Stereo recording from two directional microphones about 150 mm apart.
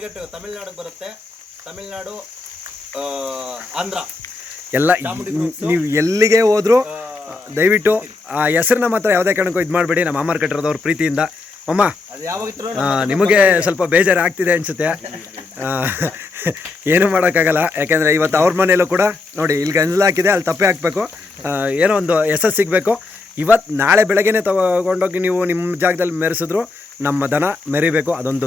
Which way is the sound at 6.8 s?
10° right (ahead or behind).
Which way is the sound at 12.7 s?
5° right (ahead or behind).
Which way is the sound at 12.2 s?
20° right (ahead or behind).